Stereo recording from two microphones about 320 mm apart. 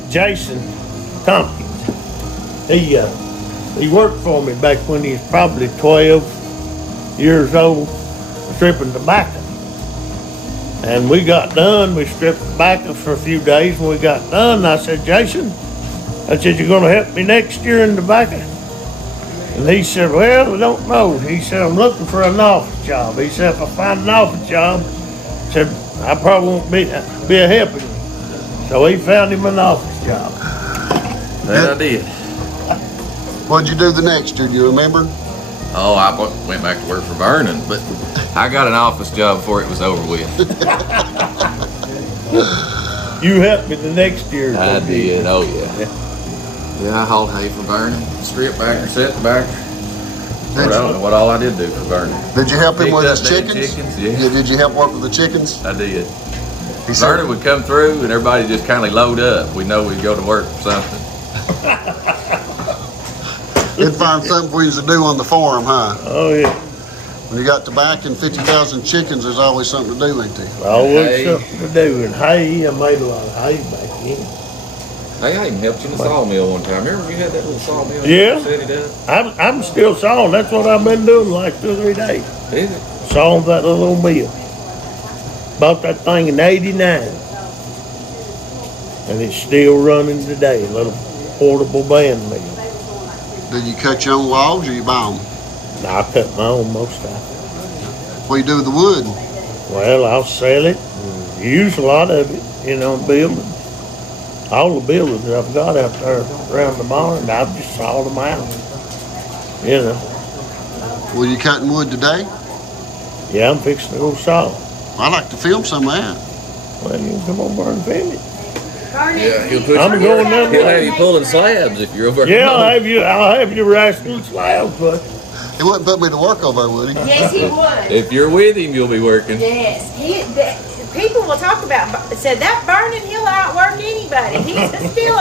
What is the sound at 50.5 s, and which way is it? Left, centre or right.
Speech, centre.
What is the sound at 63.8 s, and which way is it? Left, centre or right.
Speech, centre.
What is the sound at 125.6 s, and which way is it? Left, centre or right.
Speech, centre.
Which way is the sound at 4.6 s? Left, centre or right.
Centre.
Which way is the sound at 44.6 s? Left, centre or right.
Centre.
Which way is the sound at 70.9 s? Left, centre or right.
Right.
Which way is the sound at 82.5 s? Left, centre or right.
Right.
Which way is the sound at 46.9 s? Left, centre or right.
Centre.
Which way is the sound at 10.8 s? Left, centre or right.
Centre.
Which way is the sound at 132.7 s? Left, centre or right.
Centre.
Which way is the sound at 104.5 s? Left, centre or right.
Centre.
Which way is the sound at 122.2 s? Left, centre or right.
Centre.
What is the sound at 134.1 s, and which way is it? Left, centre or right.
Speech, centre.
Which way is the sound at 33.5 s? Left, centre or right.
Centre.